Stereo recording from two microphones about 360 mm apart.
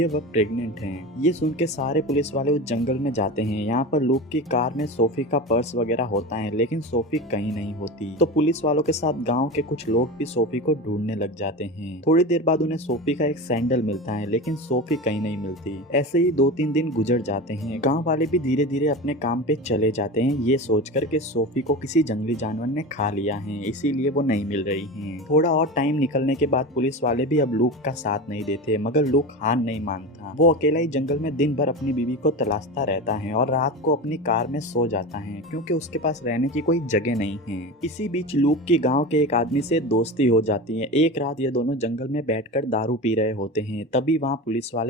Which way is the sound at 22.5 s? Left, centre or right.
Centre.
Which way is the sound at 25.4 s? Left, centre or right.
Centre.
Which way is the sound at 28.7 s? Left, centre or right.
Centre.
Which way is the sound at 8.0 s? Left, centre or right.
Centre.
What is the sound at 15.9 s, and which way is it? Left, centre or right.
Speech, centre.